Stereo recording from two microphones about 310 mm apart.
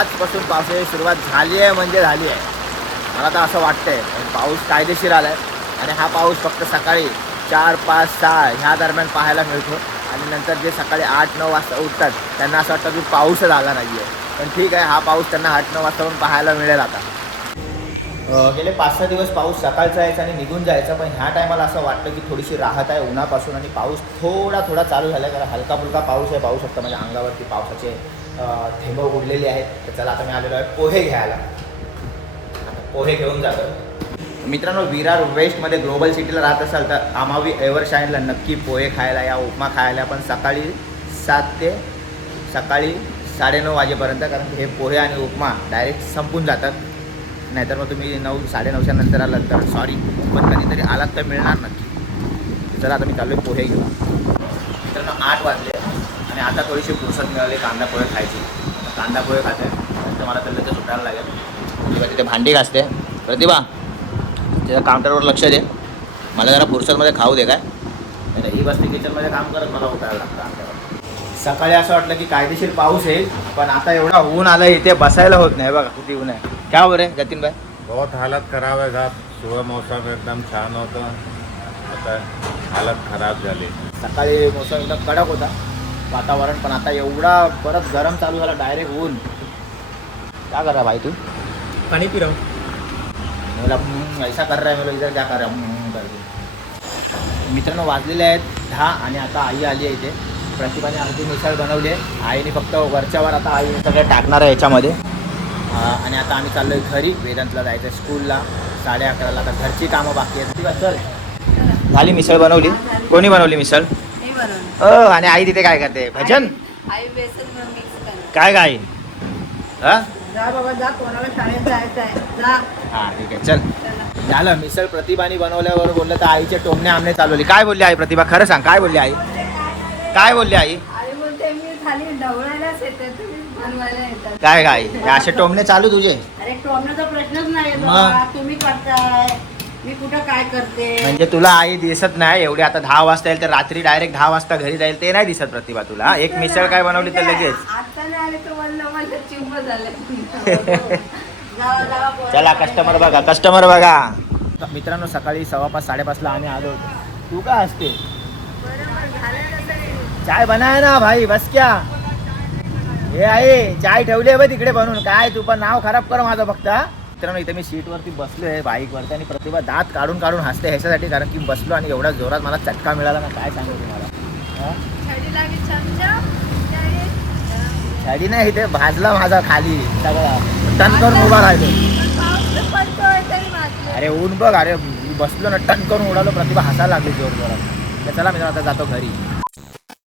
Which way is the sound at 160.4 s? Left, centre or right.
Centre.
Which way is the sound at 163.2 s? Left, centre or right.
Centre.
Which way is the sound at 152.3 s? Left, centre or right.
Left.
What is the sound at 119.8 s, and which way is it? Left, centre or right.
A man's voice, centre.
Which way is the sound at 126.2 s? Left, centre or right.
Centre.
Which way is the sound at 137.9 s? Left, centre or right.
Centre.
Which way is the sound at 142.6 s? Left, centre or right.
Centre.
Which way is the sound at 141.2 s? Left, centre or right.
Centre.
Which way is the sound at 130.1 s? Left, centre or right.
Centre.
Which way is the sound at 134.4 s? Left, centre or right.
Centre.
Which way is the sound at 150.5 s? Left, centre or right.
Centre.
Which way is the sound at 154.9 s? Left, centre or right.
Centre.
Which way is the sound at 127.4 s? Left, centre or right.
Centre.